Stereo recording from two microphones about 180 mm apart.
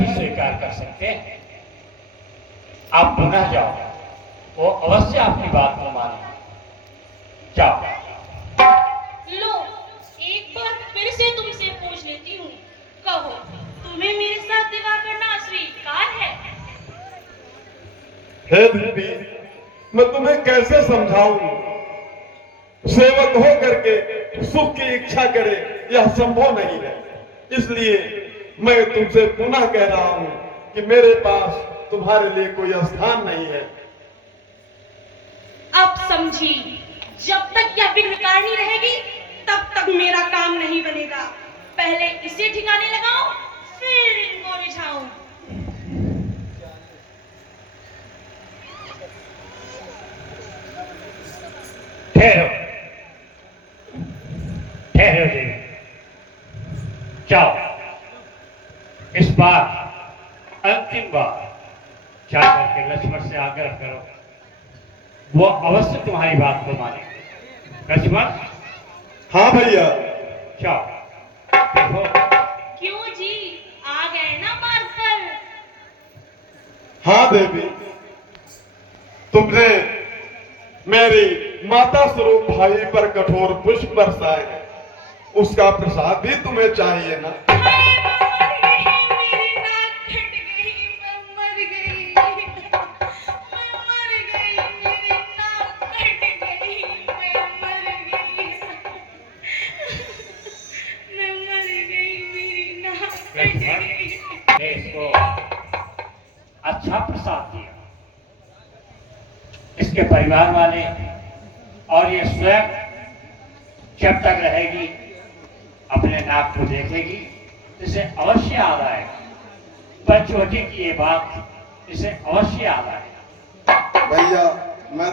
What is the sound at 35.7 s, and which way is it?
A man's voice, 15° right (ahead or behind).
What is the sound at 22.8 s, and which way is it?
A man's voice, 60° right (ahead or behind).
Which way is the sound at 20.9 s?
60° right (ahead or behind).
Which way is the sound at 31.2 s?
15° right (ahead or behind).